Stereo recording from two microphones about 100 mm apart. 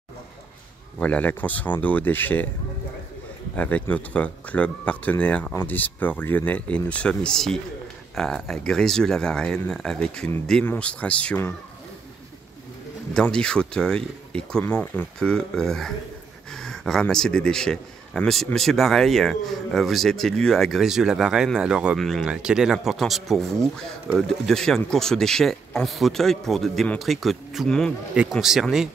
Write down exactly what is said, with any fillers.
Voilà la course rando aux déchets avec notre club partenaire Handisport Lyonnais. Et nous sommes ici à, à Grézeux-la-Varenne avec une démonstration d'handi-fauteuil et comment on peut euh, ramasser des déchets. Ah, monsieur, monsieur Bareil, euh, vous êtes élu à Grézeux-la-Varenne. Alors, euh, quelle est l'importance pour vous euh, de, de faire une course aux déchets en fauteuil pour de, démontrer que tout le monde est concerné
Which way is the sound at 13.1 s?
10° left (ahead or behind).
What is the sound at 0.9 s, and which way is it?
Speech, 15° left (ahead or behind).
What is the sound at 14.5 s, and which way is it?
A man's voice, 10° left (ahead or behind).